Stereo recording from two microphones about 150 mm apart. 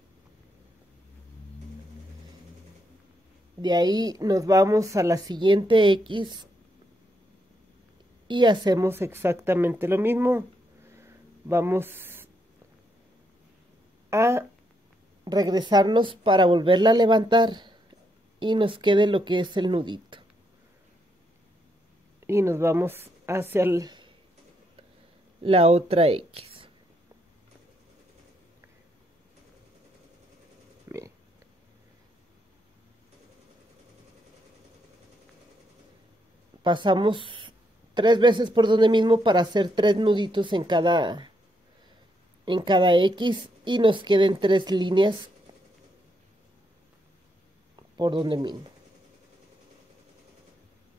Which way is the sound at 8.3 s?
30° right (ahead or behind).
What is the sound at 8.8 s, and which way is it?
Speech, 15° right (ahead or behind).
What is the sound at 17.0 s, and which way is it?
Speech, 30° right (ahead or behind).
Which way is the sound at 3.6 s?
25° right (ahead or behind).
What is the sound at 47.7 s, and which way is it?
Speech, 25° right (ahead or behind).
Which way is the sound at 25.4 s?
40° right (ahead or behind).